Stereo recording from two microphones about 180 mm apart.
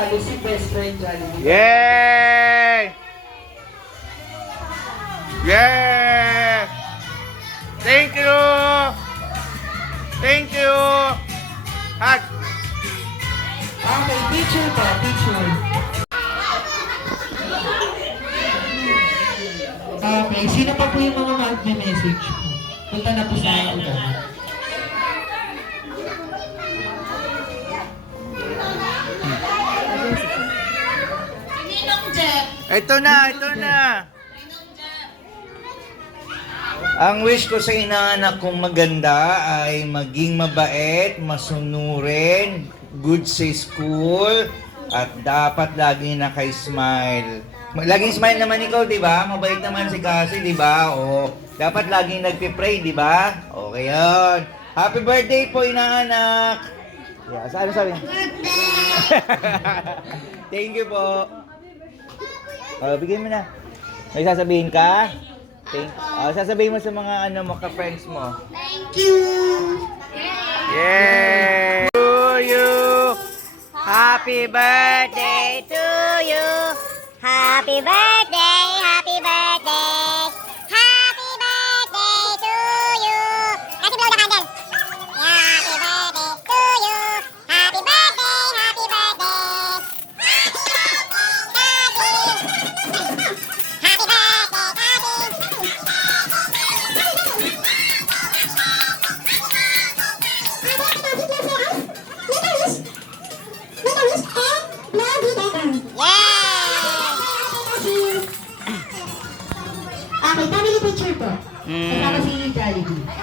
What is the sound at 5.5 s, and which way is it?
Music, 10° right (ahead or behind).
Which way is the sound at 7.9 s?
5° right (ahead or behind).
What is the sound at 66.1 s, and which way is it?
A man's voice, 35° left (ahead or behind).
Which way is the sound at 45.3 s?
20° left (ahead or behind).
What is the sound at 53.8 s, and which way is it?
A man's voice, 25° left (ahead or behind).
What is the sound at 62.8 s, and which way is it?
A man's voice, 40° left (ahead or behind).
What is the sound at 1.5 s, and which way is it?
Bleat, 5° right (ahead or behind).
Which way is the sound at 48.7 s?
10° left (ahead or behind).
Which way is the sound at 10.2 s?
Centre (ahead or behind).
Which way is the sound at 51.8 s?
15° left (ahead or behind).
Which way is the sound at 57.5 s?
20° left (ahead or behind).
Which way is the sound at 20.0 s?
45° left (ahead or behind).